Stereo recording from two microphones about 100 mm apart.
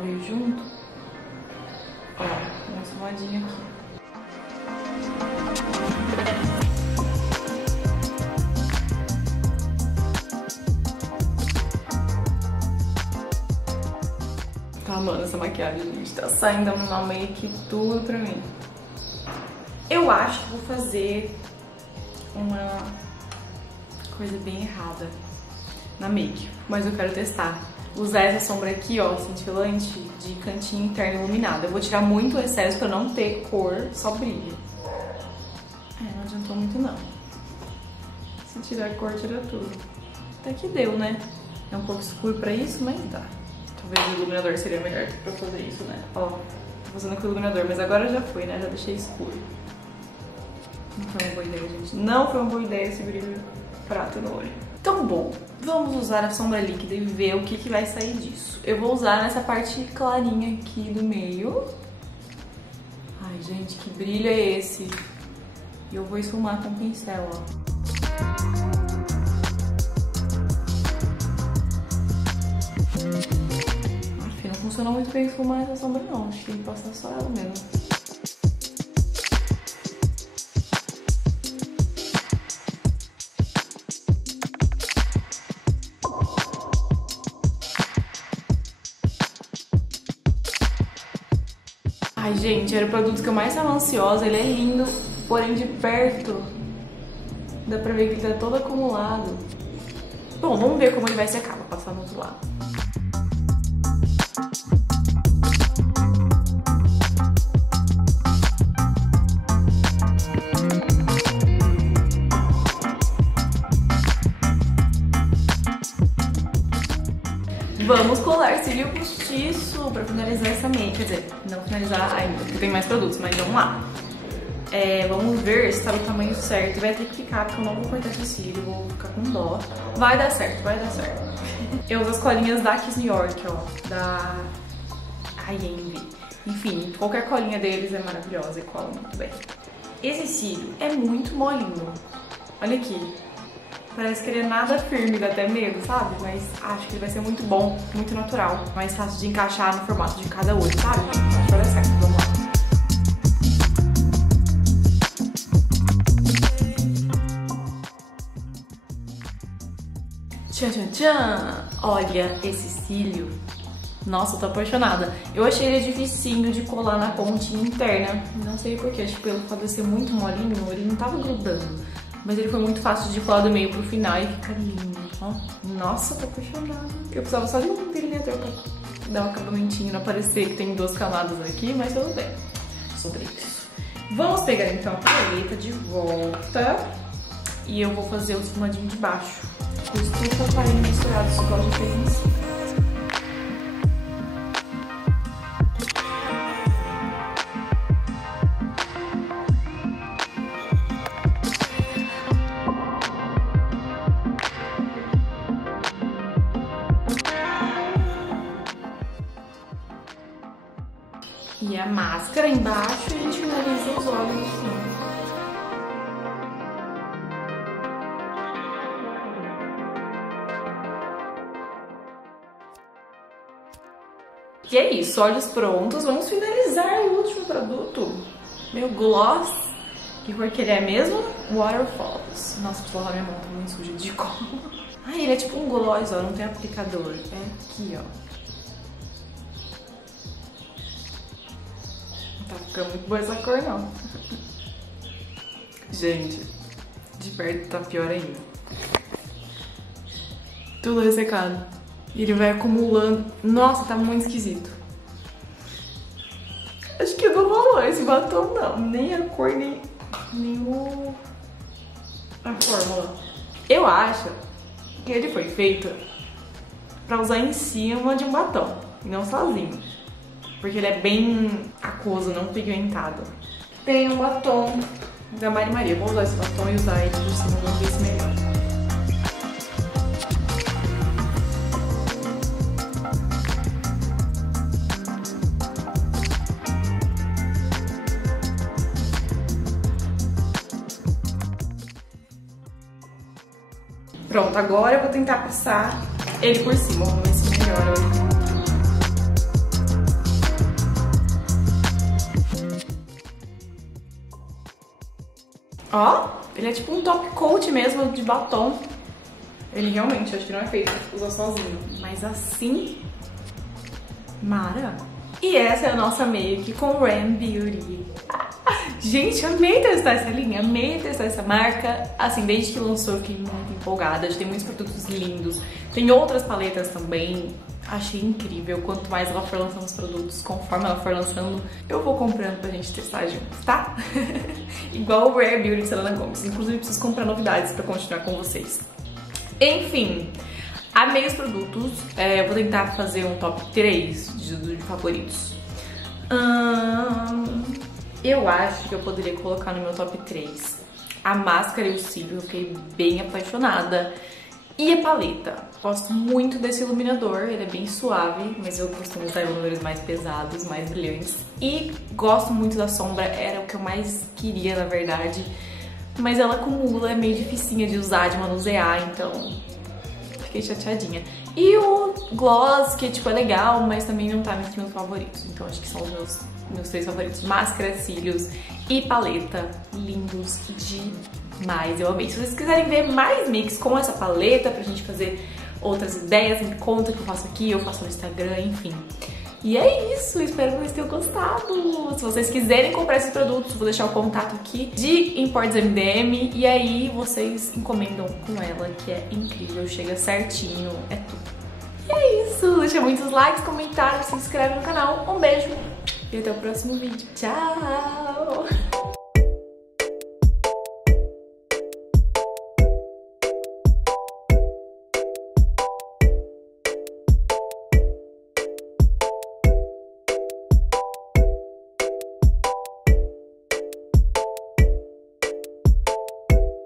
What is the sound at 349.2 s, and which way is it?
Speech, 5° right (ahead or behind).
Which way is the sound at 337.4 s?
Centre (ahead or behind).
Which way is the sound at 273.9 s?
15° right (ahead or behind).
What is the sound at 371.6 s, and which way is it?
A woman's voice, centre (ahead or behind).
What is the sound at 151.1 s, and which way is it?
Music, centre (ahead or behind).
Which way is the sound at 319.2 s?
10° right (ahead or behind).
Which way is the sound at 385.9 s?
5° right (ahead or behind).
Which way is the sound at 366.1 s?
5° right (ahead or behind).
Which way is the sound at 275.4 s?
Centre (ahead or behind).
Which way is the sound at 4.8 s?
Centre (ahead or behind).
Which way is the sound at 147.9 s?
Centre (ahead or behind).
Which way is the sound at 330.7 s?
Centre (ahead or behind).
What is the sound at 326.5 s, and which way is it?
A woman's voice, 5° right (ahead or behind).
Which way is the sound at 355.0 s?
5° right (ahead or behind).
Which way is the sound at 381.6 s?
Centre (ahead or behind).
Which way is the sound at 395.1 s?
5° right (ahead or behind).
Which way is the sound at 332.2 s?
Centre (ahead or behind).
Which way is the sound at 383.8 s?
5° right (ahead or behind).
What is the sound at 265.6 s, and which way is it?
Speech, 5° right (ahead or behind).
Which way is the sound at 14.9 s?
15° right (ahead or behind).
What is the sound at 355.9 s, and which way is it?
A woman's voice, 5° right (ahead or behind).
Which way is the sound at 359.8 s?
Centre (ahead or behind).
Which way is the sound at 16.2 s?
15° right (ahead or behind).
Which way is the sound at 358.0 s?
15° right (ahead or behind).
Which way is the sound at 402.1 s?
10° right (ahead or behind).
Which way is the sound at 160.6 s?
10° right (ahead or behind).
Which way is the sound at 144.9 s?
Centre (ahead or behind).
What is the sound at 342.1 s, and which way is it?
Speech, 5° right (ahead or behind).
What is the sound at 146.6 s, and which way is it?
Speech, centre (ahead or behind).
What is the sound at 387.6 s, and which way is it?
A woman's voice, 15° right (ahead or behind).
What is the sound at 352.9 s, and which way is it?
Speech, 5° right (ahead or behind).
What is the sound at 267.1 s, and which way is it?
A woman's voice, 10° right (ahead or behind).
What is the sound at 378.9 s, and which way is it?
A woman's voice, centre (ahead or behind).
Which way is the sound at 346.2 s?
Centre (ahead or behind).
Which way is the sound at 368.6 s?
Centre (ahead or behind).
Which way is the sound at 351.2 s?
5° right (ahead or behind).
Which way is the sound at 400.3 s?
5° right (ahead or behind).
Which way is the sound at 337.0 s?
15° right (ahead or behind).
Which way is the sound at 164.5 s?
5° right (ahead or behind).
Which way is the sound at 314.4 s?
Centre (ahead or behind).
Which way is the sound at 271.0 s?
5° right (ahead or behind).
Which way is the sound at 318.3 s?
5° right (ahead or behind).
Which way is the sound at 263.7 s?
5° right (ahead or behind).